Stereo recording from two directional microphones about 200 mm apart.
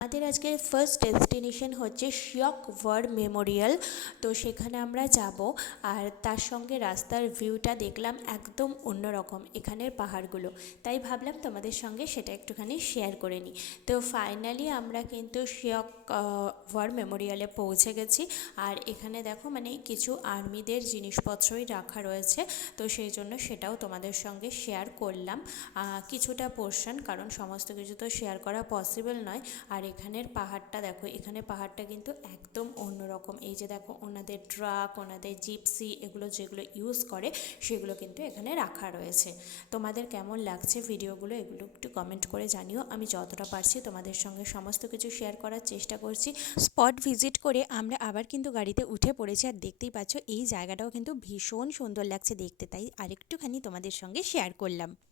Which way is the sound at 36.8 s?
45° left (ahead or behind).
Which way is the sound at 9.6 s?
45° left (ahead or behind).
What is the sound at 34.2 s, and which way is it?
A woman's voice, 50° left (ahead or behind).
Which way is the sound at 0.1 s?
45° left (ahead or behind).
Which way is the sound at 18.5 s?
45° left (ahead or behind).